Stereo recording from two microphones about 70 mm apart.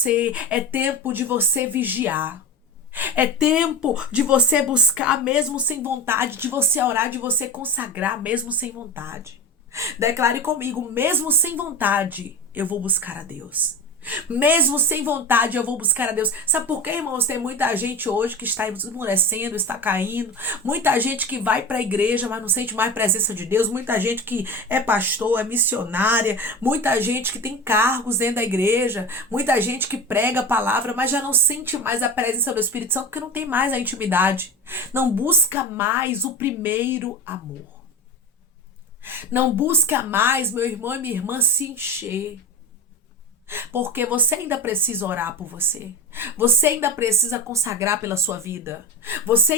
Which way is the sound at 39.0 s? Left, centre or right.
Right.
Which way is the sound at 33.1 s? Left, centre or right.
Right.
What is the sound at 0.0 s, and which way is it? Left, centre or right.
A woman's voice, centre.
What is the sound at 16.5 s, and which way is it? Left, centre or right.
Speech, right.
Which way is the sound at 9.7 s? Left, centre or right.
Right.